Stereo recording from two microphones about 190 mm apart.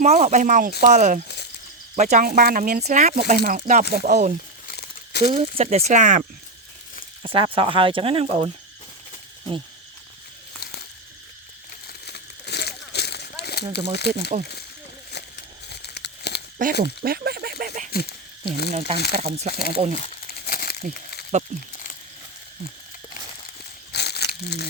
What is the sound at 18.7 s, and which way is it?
Speech, 30° right (ahead or behind).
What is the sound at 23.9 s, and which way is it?
Crumpling, 60° left (ahead or behind).